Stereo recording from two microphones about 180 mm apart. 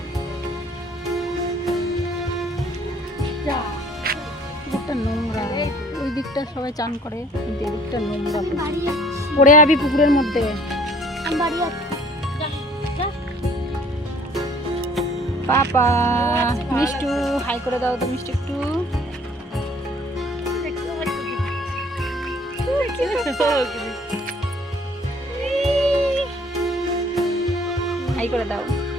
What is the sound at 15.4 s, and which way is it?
Speech, 15° left (ahead or behind).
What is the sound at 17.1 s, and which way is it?
Speech, centre (ahead or behind).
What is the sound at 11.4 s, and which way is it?
Speech, 20° right (ahead or behind).